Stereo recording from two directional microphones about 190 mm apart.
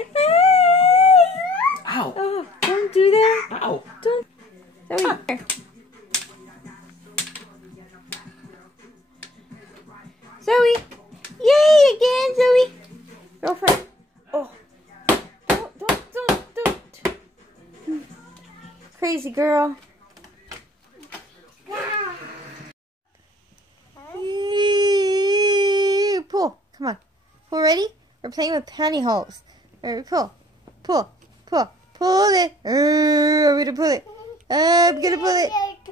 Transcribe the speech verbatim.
Ow. Oh, don't do that. Ow. Don't. Zoe. Ah. Zoe. Yay again, Zoe. Girlfriend. Oh. Don't, don't, don't, don't. Crazy girl. Pull. Come on. Pull, ready? We're playing with pantyhose. Ready, pull. Pull. Pull. Pull it. Uh, I'm gonna pull it. Uh, I'm gonna pull it.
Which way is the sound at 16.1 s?
10° right (ahead or behind).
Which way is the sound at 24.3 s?
25° right (ahead or behind).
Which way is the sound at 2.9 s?
30° left (ahead or behind).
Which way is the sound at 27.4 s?
20° right (ahead or behind).